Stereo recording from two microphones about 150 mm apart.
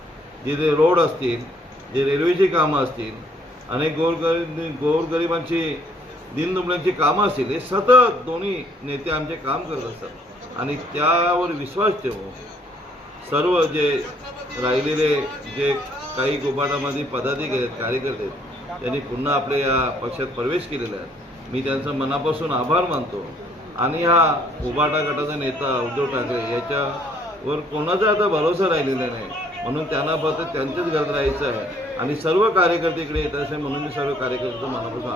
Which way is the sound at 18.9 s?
15° right (ahead or behind).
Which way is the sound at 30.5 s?
15° right (ahead or behind).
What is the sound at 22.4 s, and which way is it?
Speech, 10° right (ahead or behind).